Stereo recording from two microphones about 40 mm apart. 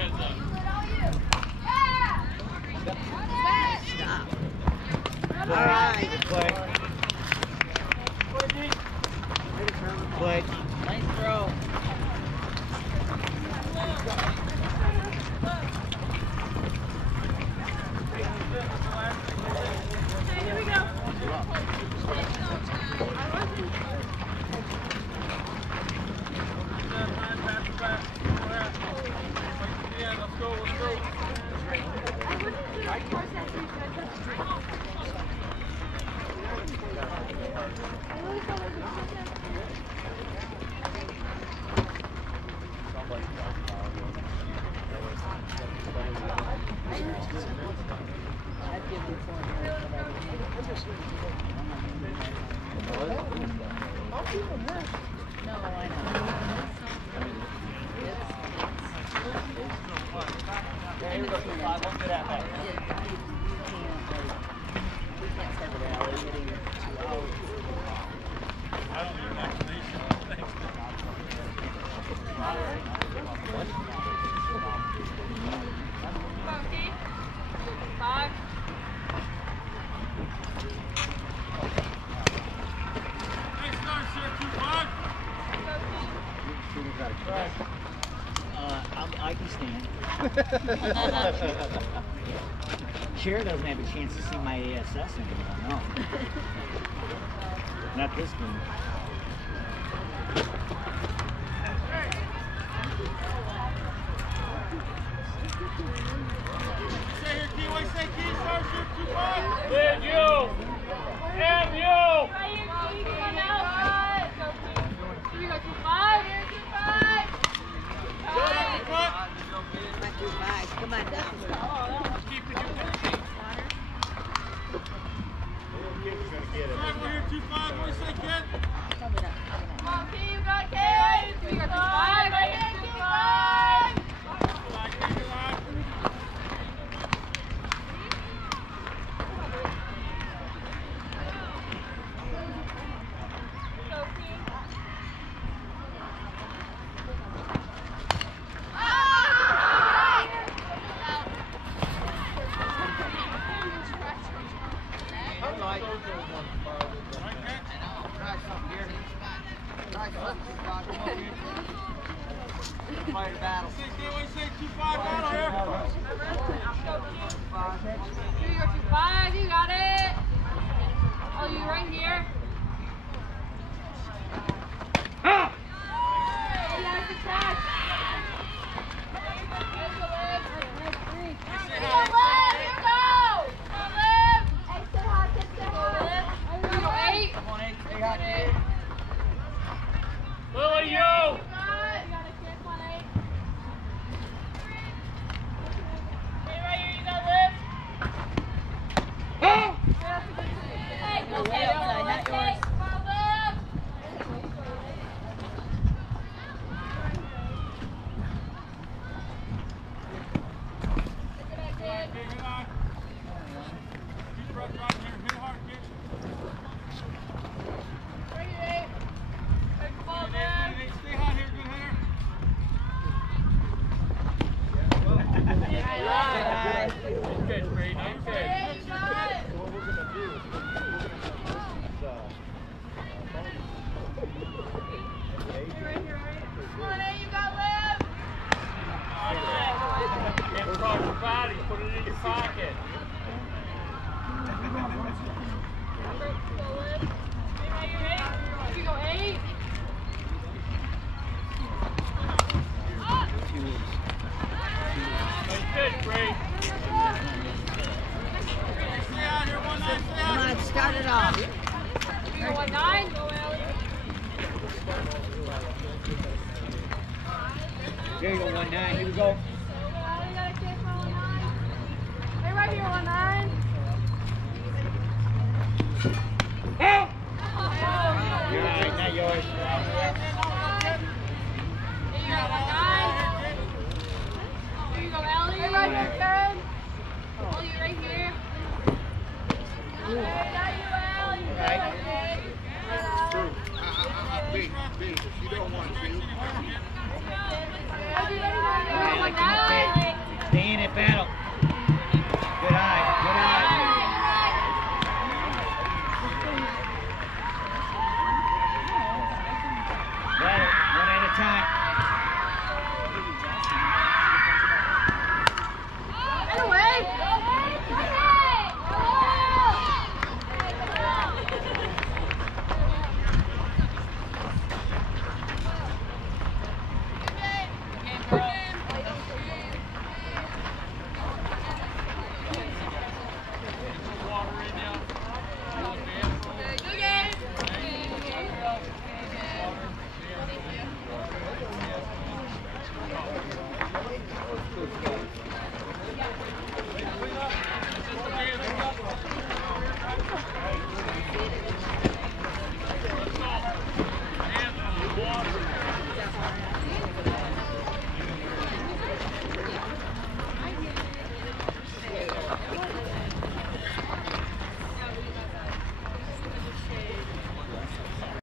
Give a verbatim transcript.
All right. Play. Play. Nice throw. Okay, here we go. Let's go, let's go. No, I know. Here we go, five, one good at that. We can't start with that. We're hitting two hours. I don't need an explanation. Thanks. Monkey. Five. Nice start, sir. Two, five. Right. Uh, I'm, I can stand. Cher doesn't have a chance to see my A S S anymore, no. Not this game. Stay here, Key. Wait, stay, Key. Start, shoot, two, five. And you. And you. Right here, Key. Come out. Here we go, two, five. Here, two, five. Come on, down. Keep it, you Five, we're here, two, five, what do you say, kid? Come on, Key, you got Key. We got two, five, right here, two, five. Relax, take it out. Go, Key. Fire battle. Say, say, two, five battle here. Here you go, two, five, you got it. Oh, you right here. Ah! Hey, that's the catch. Here's the leg. Here's the leg. Here we go. Come on, Liv. Hey, stay hot, stay hot. Here we go, eight. Come on, eight. Stay hot, eight. Lily, you. There you go, one nine. Here we go. Hey, right here, one nine. Oh! You're right, not yours. There you go, one nine. There you go, Ellie. Hey, right here, Karen. Ellie, right here. Okay, not you, Ellie. You're right. B, B, she don't want to. Like stay in it, battle. Good eye, good eye. Battle, one at a time. Get away!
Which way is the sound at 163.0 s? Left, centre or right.
Right.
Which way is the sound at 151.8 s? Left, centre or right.
Right.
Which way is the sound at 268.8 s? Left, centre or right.
Right.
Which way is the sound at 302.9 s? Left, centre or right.
Right.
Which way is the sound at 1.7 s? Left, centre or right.
Centre.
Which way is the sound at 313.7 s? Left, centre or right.
Right.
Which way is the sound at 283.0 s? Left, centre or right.
Right.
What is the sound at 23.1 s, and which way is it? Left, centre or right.
Run, right.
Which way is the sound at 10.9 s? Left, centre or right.
Right.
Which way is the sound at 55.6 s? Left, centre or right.
Right.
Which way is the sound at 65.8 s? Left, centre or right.
Right.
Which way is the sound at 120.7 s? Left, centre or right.
Right.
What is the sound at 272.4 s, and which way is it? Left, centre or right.
Speech, right.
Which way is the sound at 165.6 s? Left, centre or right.
Right.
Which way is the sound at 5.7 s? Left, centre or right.
Centre.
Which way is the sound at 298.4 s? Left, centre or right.
Right.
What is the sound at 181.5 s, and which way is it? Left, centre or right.
Run, right.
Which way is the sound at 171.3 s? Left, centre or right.
Right.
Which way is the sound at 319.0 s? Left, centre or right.
Centre.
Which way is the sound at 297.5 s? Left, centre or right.
Right.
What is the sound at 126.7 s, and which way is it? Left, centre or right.
Speech, centre.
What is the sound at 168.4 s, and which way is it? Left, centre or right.
Speech, right.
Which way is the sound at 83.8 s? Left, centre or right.
Centre.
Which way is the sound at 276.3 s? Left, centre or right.
Centre.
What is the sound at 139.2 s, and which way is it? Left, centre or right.
Run, right.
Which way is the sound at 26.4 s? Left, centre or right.
Right.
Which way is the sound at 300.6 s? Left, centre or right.
Centre.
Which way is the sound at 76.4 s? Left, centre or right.
Right.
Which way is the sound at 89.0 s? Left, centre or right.
Right.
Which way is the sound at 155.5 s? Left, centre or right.
Right.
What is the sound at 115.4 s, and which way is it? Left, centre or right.
Run, right.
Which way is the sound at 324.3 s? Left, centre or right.
Right.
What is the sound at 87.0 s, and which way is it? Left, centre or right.
Vehicle, right.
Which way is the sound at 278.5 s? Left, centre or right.
Right.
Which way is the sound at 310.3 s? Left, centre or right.
Right.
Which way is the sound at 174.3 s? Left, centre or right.
Centre.